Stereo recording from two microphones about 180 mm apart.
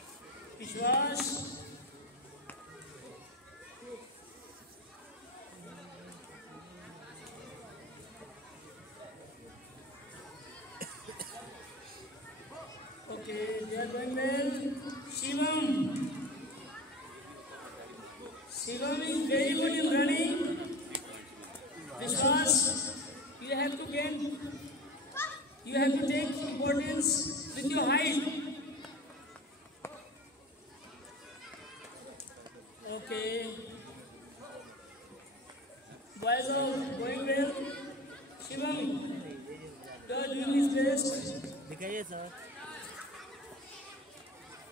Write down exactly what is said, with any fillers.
विश्वास okay they are doing well. Shivam Shivam is very good in running. Vishwas, you have to gain, you have to take importance with your height. Okay, boys are going well. Shivam, you are doing his best. दिखाइए sir.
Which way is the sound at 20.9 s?
5° right (ahead or behind).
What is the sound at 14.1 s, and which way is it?
A man's voice, 65° left (ahead or behind).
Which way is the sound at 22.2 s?
70° left (ahead or behind).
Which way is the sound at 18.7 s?
65° left (ahead or behind).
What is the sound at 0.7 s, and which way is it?
Speech, 65° left (ahead or behind).